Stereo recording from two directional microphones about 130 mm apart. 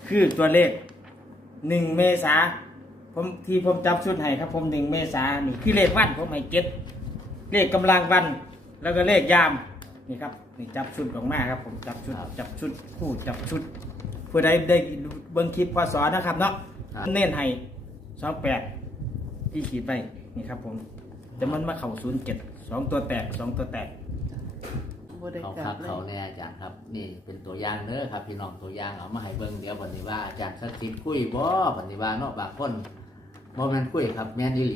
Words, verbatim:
คือตัวเลขหนึ่งเมษาผมที่ผมจับชุดให้ครับผมหนึ่งเมษานี่คือเลขวันผมให้เจ็ดเลขกำลังวันแล้วก็เลขยามนี่ครับนี่จับชุดออกมาครับผมจับชุดจับชุดคู่จับชุดเพื่อได้ได้เบิ้งคลิปพศนะครับเนาะเน้นให้สองแปดที่ขีดไปนี่ครับผมแต่มันมาเข่าศูนย์เจ็ดสองตัวแตกสองตัวแตกเขาครับเขาในอาจารย์ครับนี่เป็นตัวอย่างเด้อครับพี่น้องตัวอย่างเอามาให้เบิ้งเดี๋ยววันนี้ว่าอาจารย์สักดิ์คุยบ่วันนี้ว่าเนาะบางคนบ่แม่นคุยครับแม่นอีหลี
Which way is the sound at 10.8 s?
15° left (ahead or behind).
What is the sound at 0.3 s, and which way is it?
Speech, 15° left (ahead or behind).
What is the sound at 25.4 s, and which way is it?
Speech, 30° left (ahead or behind).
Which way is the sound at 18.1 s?
10° left (ahead or behind).